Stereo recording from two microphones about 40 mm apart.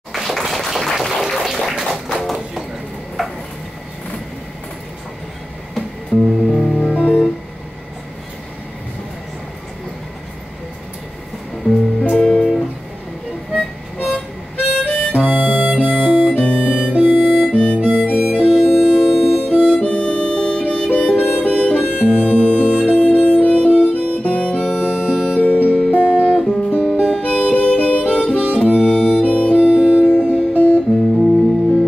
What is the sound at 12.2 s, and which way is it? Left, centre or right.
Music, centre.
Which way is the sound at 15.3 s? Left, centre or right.
Right.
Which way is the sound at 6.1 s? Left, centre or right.
Left.